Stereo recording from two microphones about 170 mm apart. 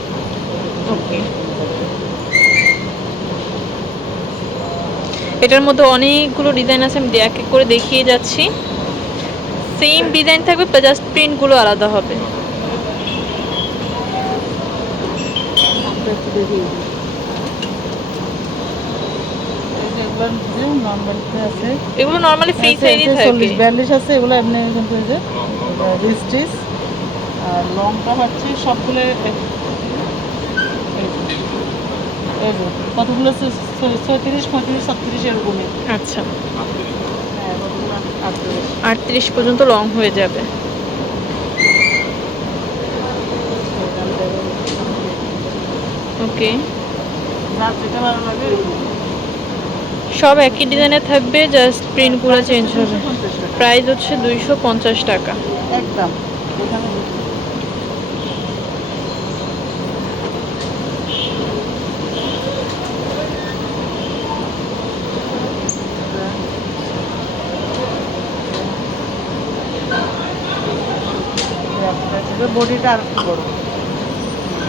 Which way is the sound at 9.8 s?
5° right (ahead or behind).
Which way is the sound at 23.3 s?
20° right (ahead or behind).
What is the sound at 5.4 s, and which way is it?
Speech, 10° right (ahead or behind).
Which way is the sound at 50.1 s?
5° right (ahead or behind).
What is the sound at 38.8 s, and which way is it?
Speech, 10° right (ahead or behind).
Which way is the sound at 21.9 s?
Centre (ahead or behind).